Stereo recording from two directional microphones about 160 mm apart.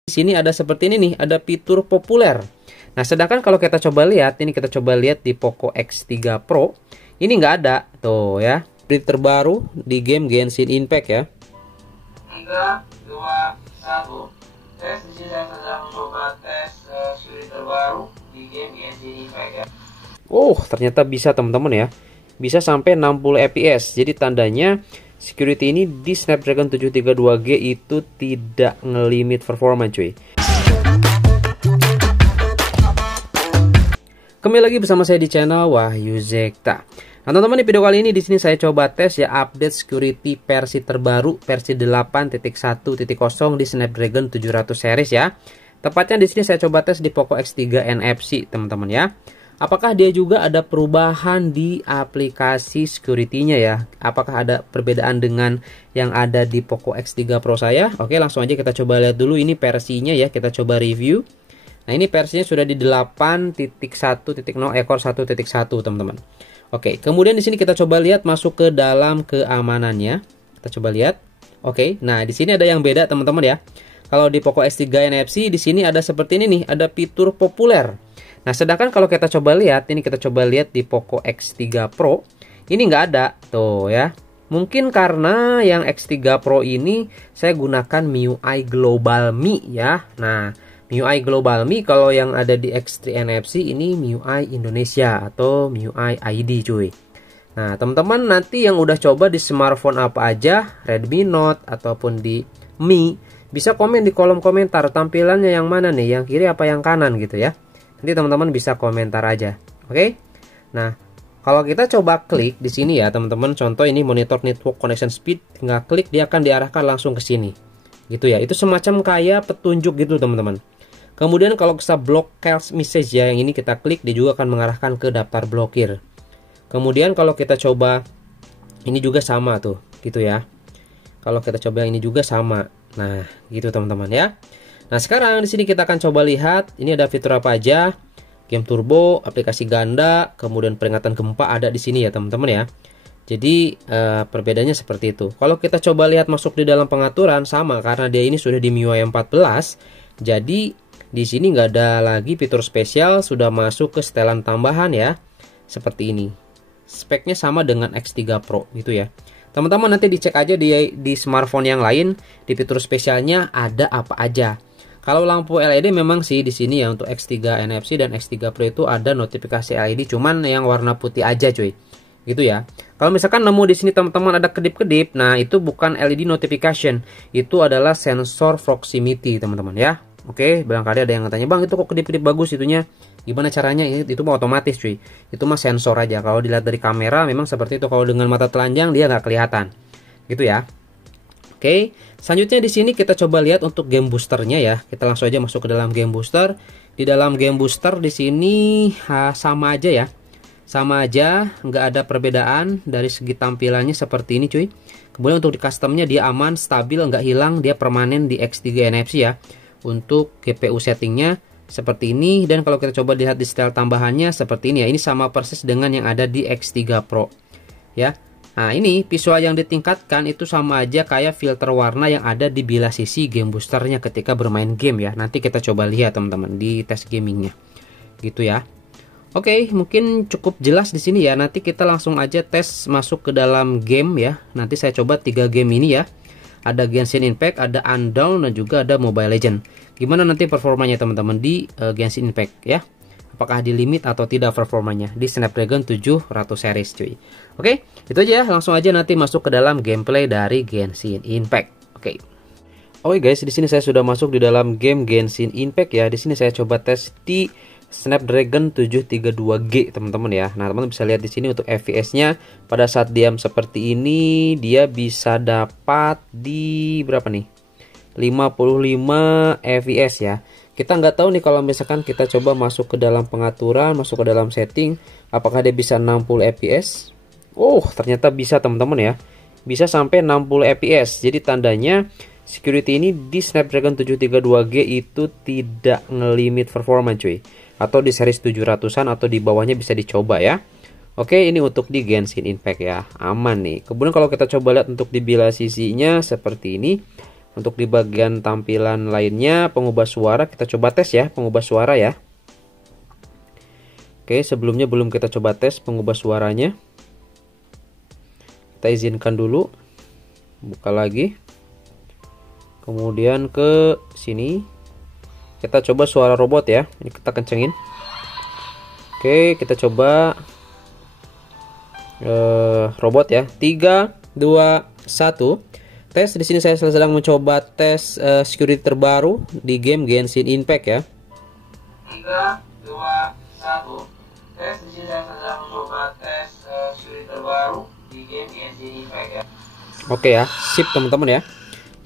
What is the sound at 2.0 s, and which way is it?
Speech, 30° left (ahead or behind).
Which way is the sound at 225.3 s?
45° left (ahead or behind).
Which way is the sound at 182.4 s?
15° left (ahead or behind).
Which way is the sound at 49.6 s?
30° left (ahead or behind).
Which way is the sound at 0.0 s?
40° left (ahead or behind).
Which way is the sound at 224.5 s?
15° left (ahead or behind).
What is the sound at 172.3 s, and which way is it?
Speech, 30° left (ahead or behind).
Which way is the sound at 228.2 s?
50° left (ahead or behind).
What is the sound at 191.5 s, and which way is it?
Speech, 50° left (ahead or behind).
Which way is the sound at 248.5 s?
45° left (ahead or behind).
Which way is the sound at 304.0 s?
10° left (ahead or behind).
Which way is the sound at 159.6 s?
35° left (ahead or behind).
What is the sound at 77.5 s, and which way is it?
Speech, 35° left (ahead or behind).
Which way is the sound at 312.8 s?
Centre (ahead or behind).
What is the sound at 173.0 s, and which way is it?
Speech, 10° left (ahead or behind).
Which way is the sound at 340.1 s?
10° left (ahead or behind).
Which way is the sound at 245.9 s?
55° left (ahead or behind).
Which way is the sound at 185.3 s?
25° left (ahead or behind).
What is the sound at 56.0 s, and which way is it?
Speech, 15° left (ahead or behind).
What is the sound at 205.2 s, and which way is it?
Speech, 55° left (ahead or behind).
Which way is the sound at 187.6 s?
30° left (ahead or behind).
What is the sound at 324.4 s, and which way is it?
Speech, 40° left (ahead or behind).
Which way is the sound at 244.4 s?
30° left (ahead or behind).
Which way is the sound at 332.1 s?
15° left (ahead or behind).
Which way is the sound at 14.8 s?
20° left (ahead or behind).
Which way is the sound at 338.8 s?
20° left (ahead or behind).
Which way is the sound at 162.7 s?
30° left (ahead or behind).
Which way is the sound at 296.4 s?
10° left (ahead or behind).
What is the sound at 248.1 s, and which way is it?
Speech, 25° left (ahead or behind).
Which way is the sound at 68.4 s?
45° left (ahead or behind).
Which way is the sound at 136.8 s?
40° left (ahead or behind).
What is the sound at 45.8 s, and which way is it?
Speech, 10° left (ahead or behind).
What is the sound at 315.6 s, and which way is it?
Speech, 10° left (ahead or behind).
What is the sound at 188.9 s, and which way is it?
Speech, 15° left (ahead or behind).